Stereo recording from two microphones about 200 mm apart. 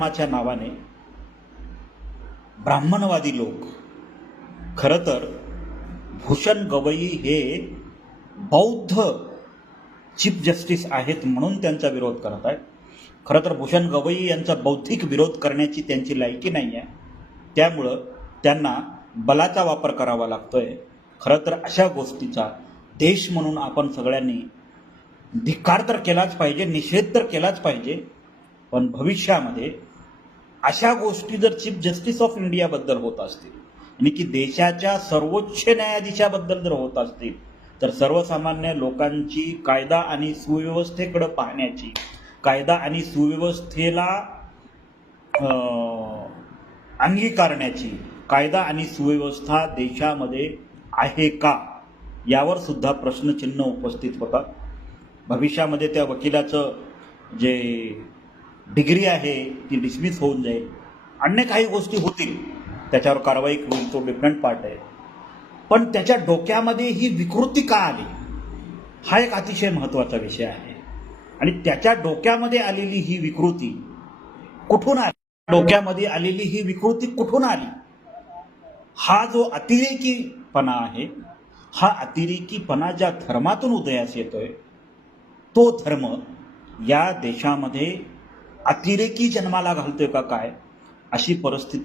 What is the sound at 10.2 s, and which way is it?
A man's voice, 15° left (ahead or behind).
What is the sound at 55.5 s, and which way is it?
Speech, 15° left (ahead or behind).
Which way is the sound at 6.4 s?
15° left (ahead or behind).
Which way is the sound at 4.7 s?
15° left (ahead or behind).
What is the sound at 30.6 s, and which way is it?
A man's voice, 15° left (ahead or behind).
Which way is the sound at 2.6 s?
15° left (ahead or behind).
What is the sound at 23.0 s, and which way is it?
A man's voice, 15° left (ahead or behind).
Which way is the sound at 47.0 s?
15° left (ahead or behind).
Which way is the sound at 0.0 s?
15° left (ahead or behind).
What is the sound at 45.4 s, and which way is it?
A man's voice, 10° left (ahead or behind).